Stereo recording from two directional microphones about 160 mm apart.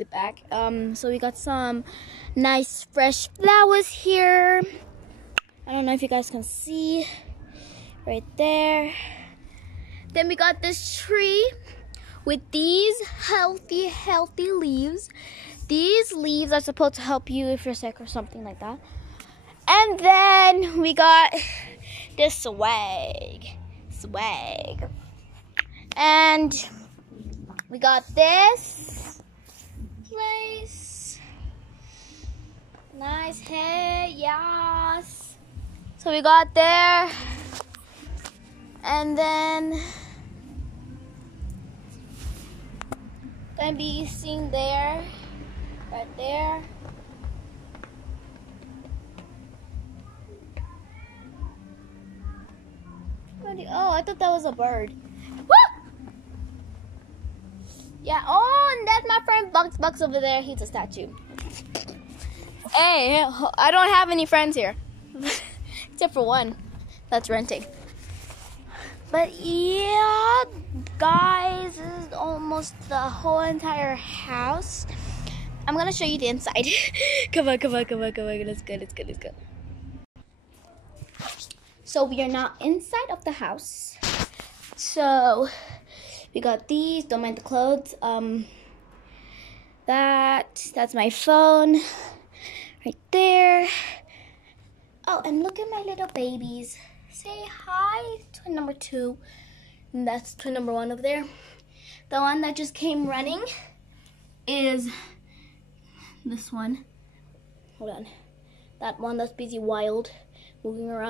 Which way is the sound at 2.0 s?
35° right (ahead or behind).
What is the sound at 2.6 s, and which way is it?
A woman's voice, 20° right (ahead or behind).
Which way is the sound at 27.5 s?
55° right (ahead or behind).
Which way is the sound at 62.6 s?
30° left (ahead or behind).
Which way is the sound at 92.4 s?
65° right (ahead or behind).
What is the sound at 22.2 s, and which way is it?
A woman's voice, centre (ahead or behind).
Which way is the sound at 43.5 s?
45° right (ahead or behind).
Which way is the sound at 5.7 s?
40° right (ahead or behind).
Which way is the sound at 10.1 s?
90° right.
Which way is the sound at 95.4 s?
20° right (ahead or behind).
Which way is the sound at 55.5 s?
80° right.